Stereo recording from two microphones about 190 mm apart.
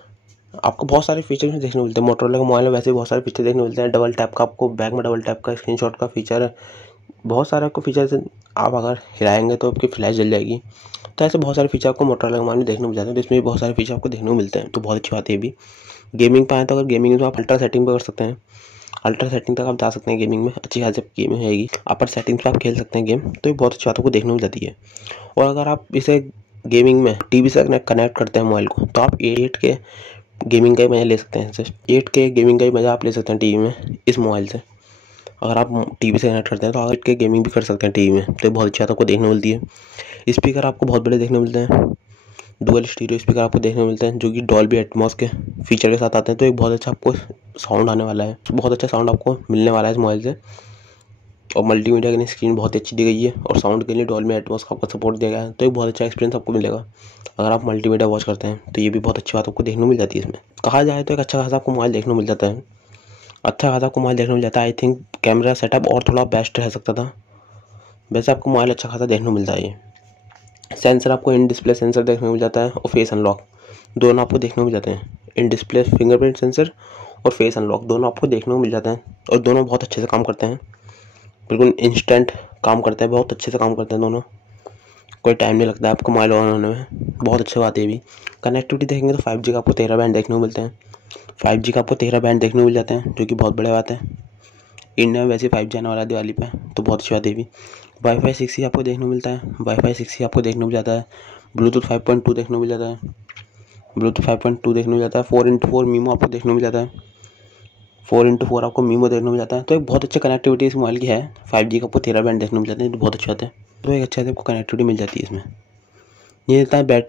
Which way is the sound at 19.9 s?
45° left (ahead or behind).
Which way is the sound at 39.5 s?
55° left (ahead or behind).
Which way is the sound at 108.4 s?
15° left (ahead or behind).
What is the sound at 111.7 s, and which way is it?
Speech, 25° left (ahead or behind).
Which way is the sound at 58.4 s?
50° left (ahead or behind).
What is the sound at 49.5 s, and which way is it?
Speech, 50° left (ahead or behind).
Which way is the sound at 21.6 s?
40° left (ahead or behind).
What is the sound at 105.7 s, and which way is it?
Speech, 50° left (ahead or behind).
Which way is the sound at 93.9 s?
55° left (ahead or behind).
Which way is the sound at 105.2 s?
30° left (ahead or behind).